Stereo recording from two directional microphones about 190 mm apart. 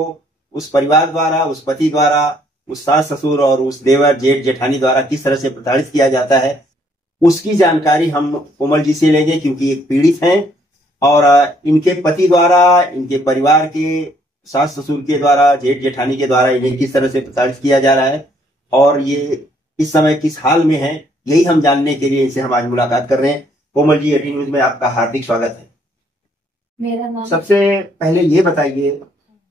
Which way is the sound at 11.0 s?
15° left (ahead or behind).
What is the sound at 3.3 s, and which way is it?
Speech, 20° left (ahead or behind).